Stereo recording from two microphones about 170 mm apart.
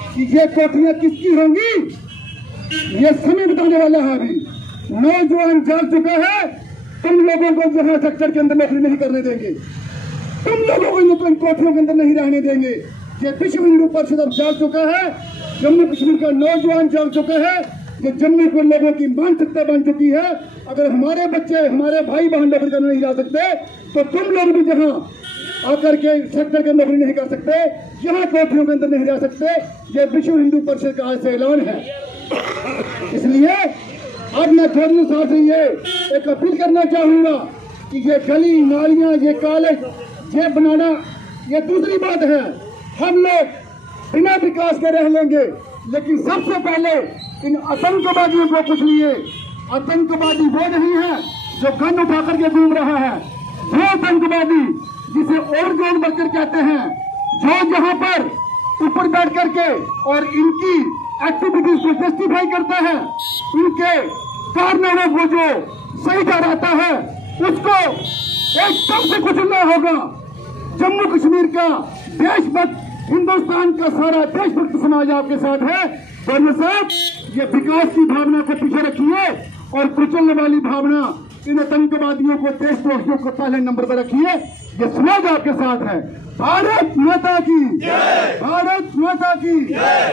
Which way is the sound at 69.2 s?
10° left (ahead or behind).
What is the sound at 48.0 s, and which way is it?
A man's voice, 25° left (ahead or behind).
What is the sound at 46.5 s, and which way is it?
A man's voice, 25° left (ahead or behind).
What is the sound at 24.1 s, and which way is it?
A man's voice, 25° left (ahead or behind).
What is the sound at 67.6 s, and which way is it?
Music, 5° left (ahead or behind).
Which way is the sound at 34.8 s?
25° left (ahead or behind).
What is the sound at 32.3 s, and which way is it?
Cough, 45° right (ahead or behind).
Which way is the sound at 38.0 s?
25° left (ahead or behind).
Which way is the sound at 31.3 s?
20° left (ahead or behind).